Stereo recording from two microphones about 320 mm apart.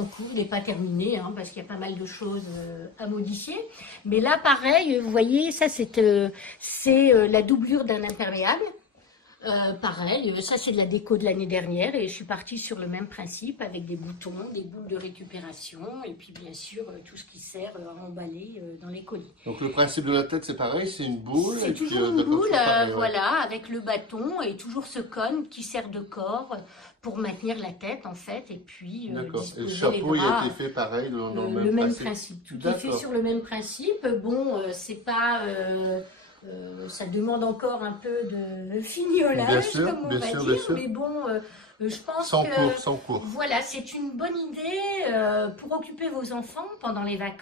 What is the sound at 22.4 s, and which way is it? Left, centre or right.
A woman's voice, centre.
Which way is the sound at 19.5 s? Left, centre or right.
Centre.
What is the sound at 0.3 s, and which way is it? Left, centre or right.
A woman's voice, centre.